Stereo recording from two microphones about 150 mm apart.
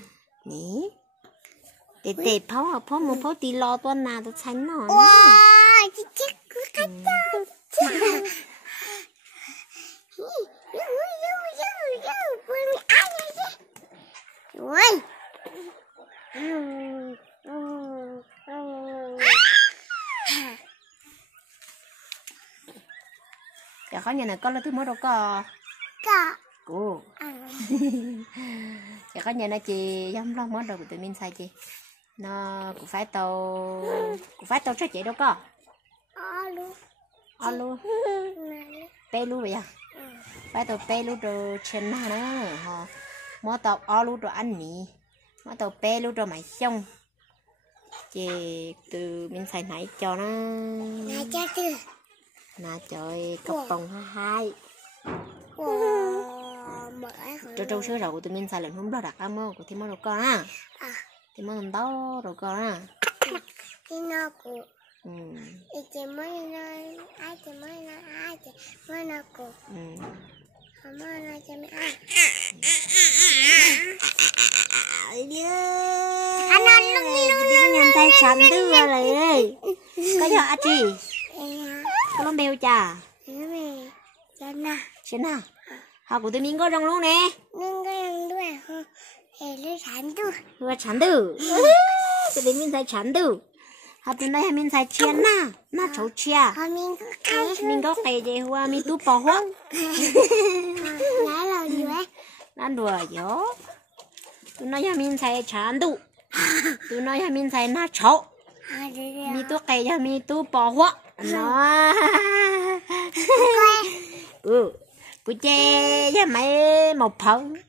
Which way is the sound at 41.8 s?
40° right (ahead or behind).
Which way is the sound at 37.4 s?
25° right (ahead or behind).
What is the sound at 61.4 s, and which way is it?
Speech, 25° right (ahead or behind).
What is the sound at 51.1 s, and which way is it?
A child's voice, 30° left (ahead or behind).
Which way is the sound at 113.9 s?
15° right (ahead or behind).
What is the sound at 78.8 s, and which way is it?
A woman's voice, 20° right (ahead or behind).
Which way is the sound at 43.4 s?
25° right (ahead or behind).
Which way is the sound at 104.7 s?
10° right (ahead or behind).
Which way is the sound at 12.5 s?
20° left (ahead or behind).